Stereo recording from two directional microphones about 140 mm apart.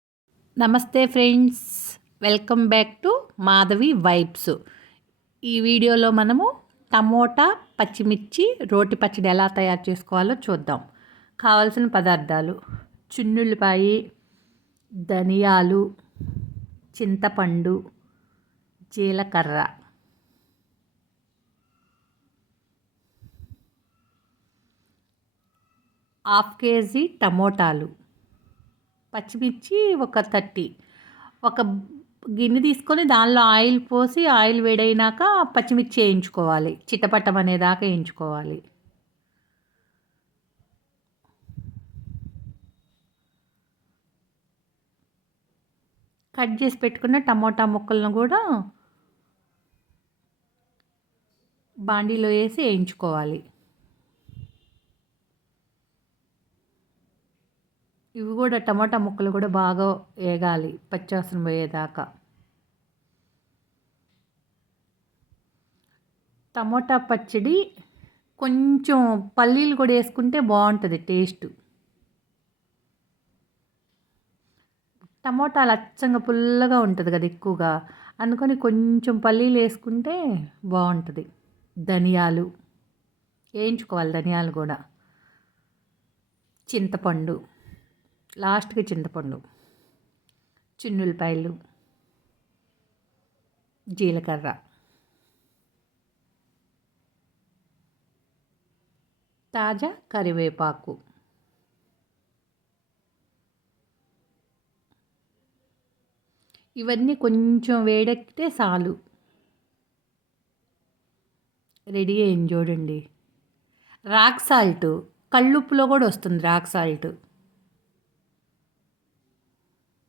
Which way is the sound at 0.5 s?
40° right (ahead or behind).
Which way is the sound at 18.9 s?
25° right (ahead or behind).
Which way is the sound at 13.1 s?
25° right (ahead or behind).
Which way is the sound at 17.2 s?
25° right (ahead or behind).